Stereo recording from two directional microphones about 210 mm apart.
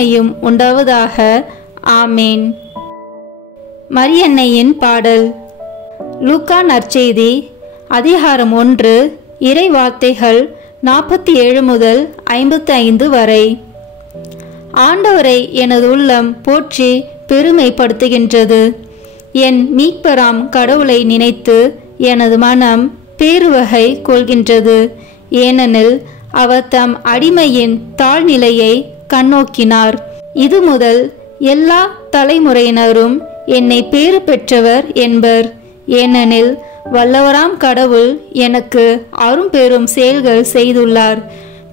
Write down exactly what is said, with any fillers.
உண்டாவதாக. ஆமேன். மரியன்னையின் பாடல். லூக்கா நற்செய்தி அதிகாரம் ஒன்று, இறை வார்த்தைகள் நாற்பத்தி ஏழு முதல் ஐம்பத்தி ஐந்து வரை. ஆண்டவரை எனது உள்ளம் போற்றி பெருமைப்படுத்துகின்றது. என் மீட்பராம் கடவுளை நினைத்து எனது மனம் பேருவகை கொள்கின்றது. ஏனெனில் அவர் தம் அடிமையின் தாழ்நிலையை கண்ணோக்கினார். இது முதல் எல்லா தலைமுறையினரும் என்னை பேறு பெற்றவர் என்பர். ஏனெனில் வல்லவராம் கடவுள் எனக்கு அரும் பெரும் செயல்கள் செய்துள்ளார்.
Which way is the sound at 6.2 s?
35° left (ahead or behind).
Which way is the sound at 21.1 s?
35° left (ahead or behind).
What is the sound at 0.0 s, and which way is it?
A woman's voice, 40° left (ahead or behind).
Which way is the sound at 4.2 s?
35° left (ahead or behind).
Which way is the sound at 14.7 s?
40° left (ahead or behind).